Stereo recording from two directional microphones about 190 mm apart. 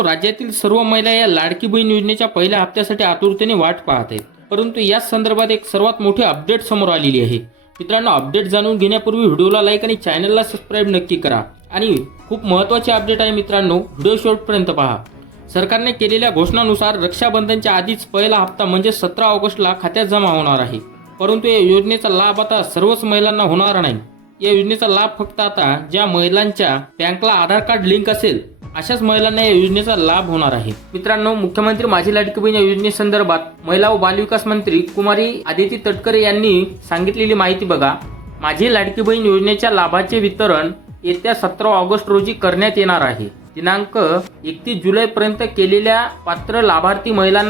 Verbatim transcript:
राज्यातील सर्व महिला या लाडकी बहीण योजनेच्या पहिल्या हप्त्यासाठी आतुरतेने वाट पाहत आहेत, परंतु याच संदर्भात एक सर्वात मोठी अपडेट समोर आलेली आहे। मित्रांनो, अपडेट जाणून घेण्यापूर्वी व्हिडिओला लाईक आणि चॅनलला सबस्क्राईब नक्की करा आणि खूप महत्त्वाची अपडेट आहे मित्रांनो, व्हिडिओ शेवटपर्यंत पहा। सरकारने केलेल्या घोषणानुसार रक्षाबंधनच्या आधीच पहिला हप्ता म्हणजे सतरा ऑगस्टला खात्यात जमा होणार आहे, परंतु या योजनेचा लाभ आता सर्वच महिलांना होणार नाही। या योजनेचा लाभ फक्त आता ज्या महिलांच्या बँकला आधार कार्ड लिंक असेल अशाच महिलांना या योजनेचा लाभ होणार आहे। मित्रांनो, मुख्यमंत्री माझी लाडकी बहीण या योजनेसंदर्भात महिला व बालविकास मंत्री कुमारी आदिती तटकरे यांनी सांगितलेली माहिती बघा। माझी लाडकी बहीण योजनेच्या लाभाचे वितरण येत्या सतरा ऑगस्ट रोजी करण्यात येणार आहे। दिनांक एकतीस जुलै पर्यंत केलेल्या पात्र लाभार्थी महिलांना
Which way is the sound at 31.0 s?
10° right (ahead or behind).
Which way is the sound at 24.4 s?
45° right (ahead or behind).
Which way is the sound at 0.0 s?
50° right (ahead or behind).